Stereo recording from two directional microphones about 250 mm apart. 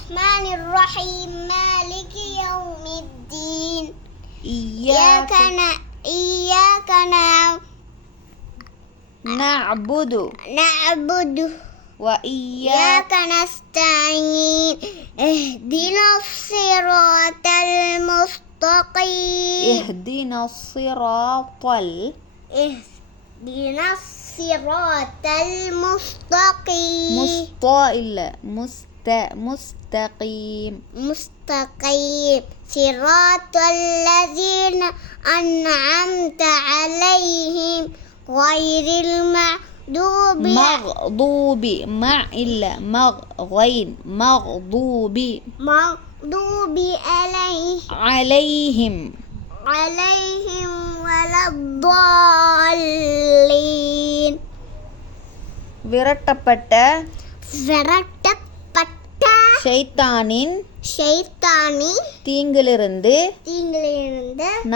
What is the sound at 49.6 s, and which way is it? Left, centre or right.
Child singing, left.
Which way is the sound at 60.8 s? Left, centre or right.
Left.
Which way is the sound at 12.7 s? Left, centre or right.
Left.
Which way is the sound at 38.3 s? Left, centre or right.
Left.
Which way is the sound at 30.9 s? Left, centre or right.
Left.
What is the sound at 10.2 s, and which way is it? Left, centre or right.
Child singing, left.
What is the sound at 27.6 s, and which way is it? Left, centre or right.
A woman's voice, centre.